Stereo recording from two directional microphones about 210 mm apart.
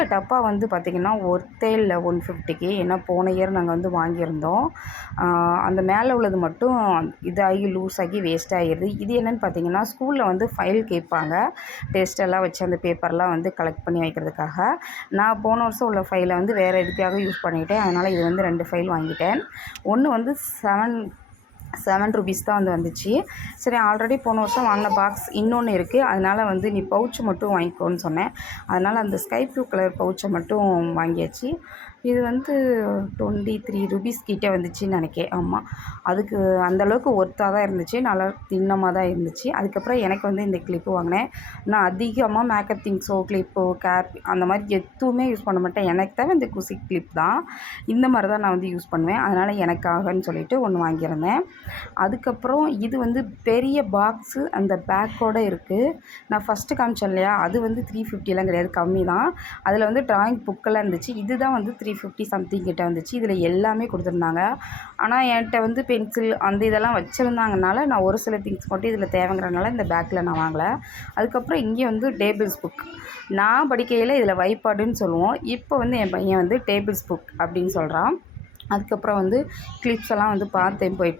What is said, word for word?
டப்பா வந்து பார்த்திங்கன்னா ஒர்த்தே இல்லை ஒன் ஃபிஃப்டிக்கு. ஏன்னா போன இயர் நாங்கள் வந்து வாங்கியிருந்தோம். அந்த மேலே உள்ளது மட்டும் இதாகி லூஸ் ஆகி வேஸ்ட் ஆகிடுது. இது என்னென்னு பார்த்தீங்கன்னா ஸ்கூலில் வந்து ஃபைல் கேட்பாங்க, டெஸ்ட்டெல்லாம் வச்சு அந்த பேப்பர்லாம் வந்து கலெக்ட் பண்ணி வைக்கிறதுக்காக. நான் போன வருஷம் உள்ள ஃபைலை வந்து வேறு எதுக்காக யூஸ் பண்ணிட்டேன். அதனால் இது வந்து ரெண்டு ஃபைல் வாங்கிட்டேன். ஒன்று வந்து செவன் செவன் ருபீஸ் தான் வந்து வந்துச்சு. சரி, ஆல்ரெடி போன வருஷம் வாங்கின பாக்ஸ் இன்னொன்று இருக்குது, அதனால் வந்து நீ பவுச்சு மட்டும் வாங்கிக்கோன்னு சொன்னேன். அதனால் அந்த ஸ்கை ப்ளூ கலர் பவுச்சை மட்டும் வாங்கியாச்சு. இது வந்து டுவெண்ட்டி த்ரீ ருபீஸ் கிட்டே வந்துச்சுன்னு நினைக்கிறேன். ஆமாம், அதுக்கு அந்தளவுக்கு ஒர்த்தாக தான் இருந்துச்சு, நல்லா தின்னமாக தான் இருந்துச்சு. அதுக்கப்புறம் எனக்கு வந்து இந்த கிளிப்பு வாங்கினேன். நான் அதிகமாக மேக்கப் திங்ஸோ கிளிப்போ கேப் அந்த மாதிரி எதுவுமே யூஸ் பண்ண மாட்டேன். எனக்கு தேவை இந்த குசி கிளிப் தான். இந்த மாதிரி தான் நான் வந்து யூஸ் பண்ணுவேன். அதனால் எனக்காகன்னு சொல்லிட்டு ஒன்று வாங்கியிருந்தேன். அதுக்கப்புறம் இது வந்து பெரிய பாக்ஸு அந்த பேக்கோடு இருக்குது. நான் ஃபஸ்ட்டு காமிச்சேன் இல்லையா, அது வந்து த்ரீ ஃபிஃப்டிலாம் கிடையாது, கம்மி தான். அதில் வந்து ட்ராயிங் புக்கெல்லாம் இருந்துச்சு. இதுதான் வந்து த்ரீ ஃபிஃப்டி சம்திங் கிட்ட வந்துச்சு. இதில் எல்லாமே கொடுத்துருந்தாங்க. ஆனால் என்கிட்ட வந்து பென்சில் அந்த இதெல்லாம் வச்சுருந்தாங்கனால நான் ஒரு சில திங்ஸ் மட்டும் இதில் தேவைங்கிறனால இந்த பேக்கில் நான் வாங்கலை. அதுக்கப்புறம் இங்கே வந்து டேபிள்ஸ் புக். நான் படிக்கையில் இதில் வைப்பாடுன்னு சொல்லுவோம். இப்போ வந்து என் பையன் வந்து டேபிள்ஸ் புக் அப்படின்னு சொல்கிறான். அதுக்கப்புறம் வந்து கிளிப்ஸ் எல்லாம் வந்து பார்த்தேன் போய்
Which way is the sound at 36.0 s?
10° left (ahead or behind).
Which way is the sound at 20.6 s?
Centre (ahead or behind).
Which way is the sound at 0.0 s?
10° left (ahead or behind).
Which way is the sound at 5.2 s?
10° left (ahead or behind).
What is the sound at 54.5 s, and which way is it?
Speech, 10° left (ahead or behind).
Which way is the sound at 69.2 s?
5° left (ahead or behind).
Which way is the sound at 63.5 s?
5° left (ahead or behind).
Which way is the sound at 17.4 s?
10° left (ahead or behind).